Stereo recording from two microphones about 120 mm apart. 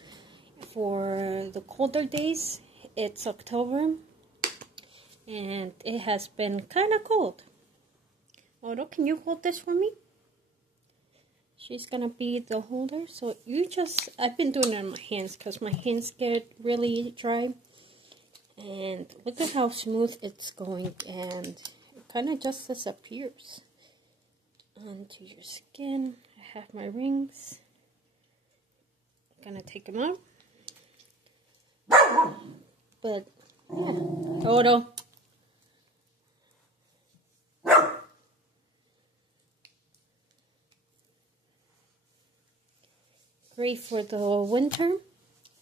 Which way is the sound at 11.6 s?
50° right (ahead or behind).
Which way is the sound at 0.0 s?
40° right (ahead or behind).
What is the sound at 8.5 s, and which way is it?
Speech, 90° right.